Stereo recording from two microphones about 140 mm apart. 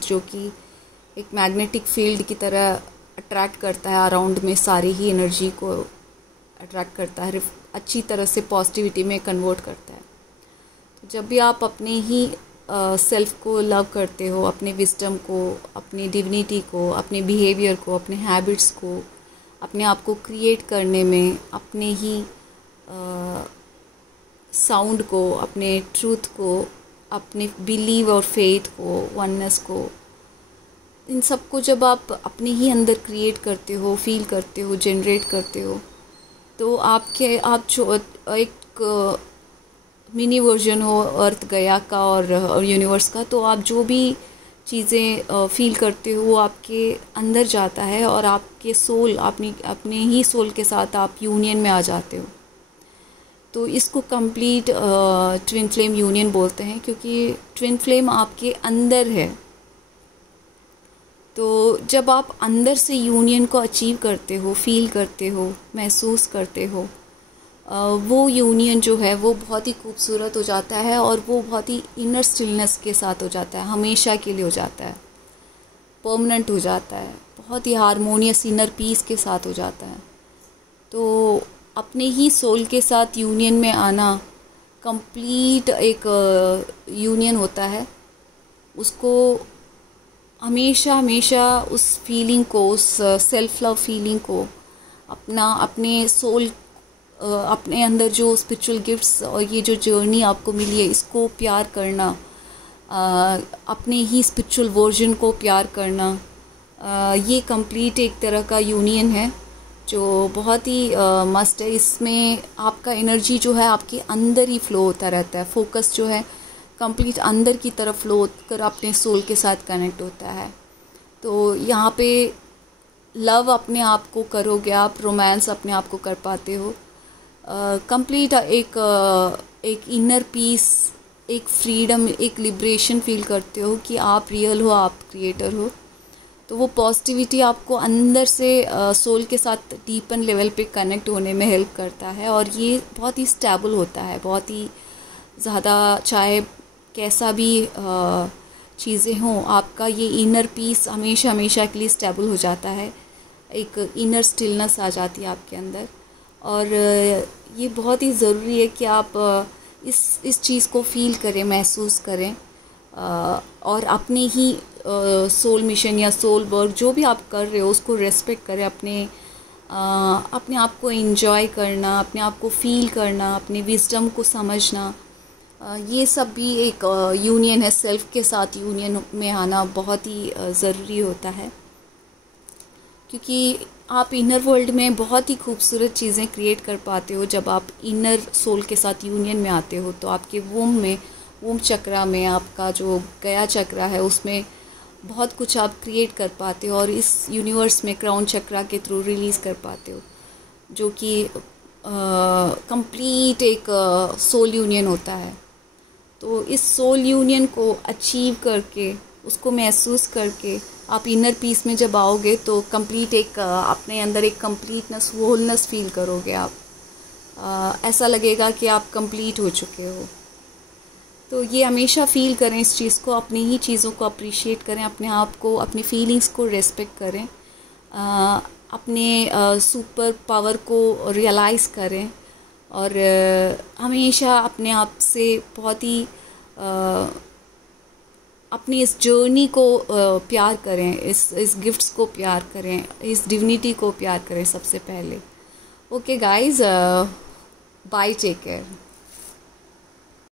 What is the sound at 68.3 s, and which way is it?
A woman's voice, 40° left (ahead or behind).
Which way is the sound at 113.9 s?
30° left (ahead or behind).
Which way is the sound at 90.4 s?
45° left (ahead or behind).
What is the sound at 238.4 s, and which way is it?
Speech, 45° left (ahead or behind).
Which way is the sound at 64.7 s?
40° left (ahead or behind).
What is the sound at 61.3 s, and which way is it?
A woman's voice, 45° left (ahead or behind).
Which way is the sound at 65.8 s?
50° left (ahead or behind).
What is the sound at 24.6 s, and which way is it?
A woman's voice, 45° left (ahead or behind).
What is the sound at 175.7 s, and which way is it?
Speech, 25° left (ahead or behind).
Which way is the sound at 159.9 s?
35° left (ahead or behind).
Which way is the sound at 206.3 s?
45° left (ahead or behind).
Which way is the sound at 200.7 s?
40° left (ahead or behind).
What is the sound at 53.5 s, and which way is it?
Speech, 40° left (ahead or behind).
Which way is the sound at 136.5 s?
35° left (ahead or behind).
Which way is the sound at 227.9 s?
40° left (ahead or behind).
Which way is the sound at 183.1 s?
35° left (ahead or behind).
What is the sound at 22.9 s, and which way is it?
Snoring, 40° left (ahead or behind).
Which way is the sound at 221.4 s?
35° left (ahead or behind).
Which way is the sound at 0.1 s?
35° left (ahead or behind).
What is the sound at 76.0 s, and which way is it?
A woman's voice, 35° left (ahead or behind).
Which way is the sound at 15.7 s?
35° left (ahead or behind).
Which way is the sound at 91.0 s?
45° left (ahead or behind).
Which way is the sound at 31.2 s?
40° left (ahead or behind).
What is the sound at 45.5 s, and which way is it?
Speech, 40° left (ahead or behind).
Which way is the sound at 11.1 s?
35° left (ahead or behind).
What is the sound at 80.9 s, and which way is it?
A woman's voice, 40° left (ahead or behind).